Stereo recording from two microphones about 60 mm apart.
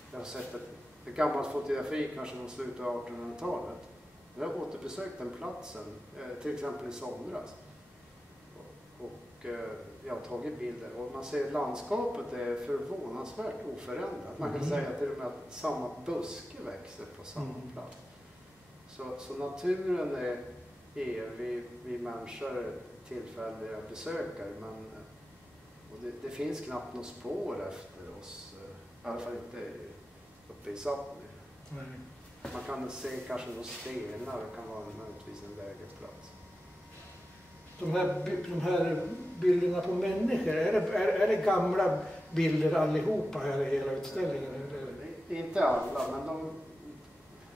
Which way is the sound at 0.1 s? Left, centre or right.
Centre.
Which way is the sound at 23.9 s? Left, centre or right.
Centre.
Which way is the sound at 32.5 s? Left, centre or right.
Centre.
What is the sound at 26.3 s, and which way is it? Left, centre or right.
Speech, centre.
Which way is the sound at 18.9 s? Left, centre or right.
Centre.